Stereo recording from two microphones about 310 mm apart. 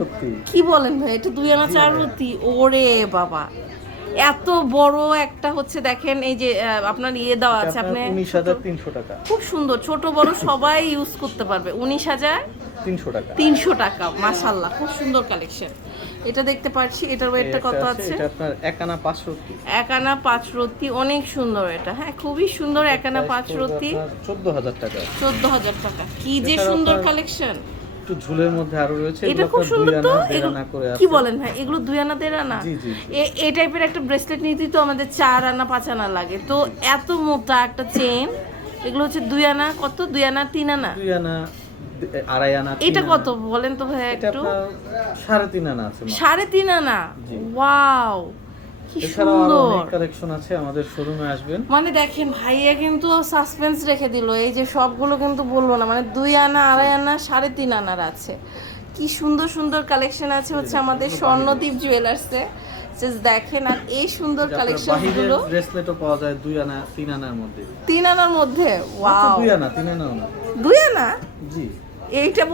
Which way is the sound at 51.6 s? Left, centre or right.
Centre.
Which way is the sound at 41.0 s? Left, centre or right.
Centre.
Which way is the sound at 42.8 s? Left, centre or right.
Centre.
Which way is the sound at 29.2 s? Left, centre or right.
Centre.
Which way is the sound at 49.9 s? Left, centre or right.
Centre.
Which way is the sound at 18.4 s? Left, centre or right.
Centre.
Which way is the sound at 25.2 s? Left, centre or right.
Centre.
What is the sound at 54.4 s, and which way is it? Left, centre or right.
A woman's voice, centre.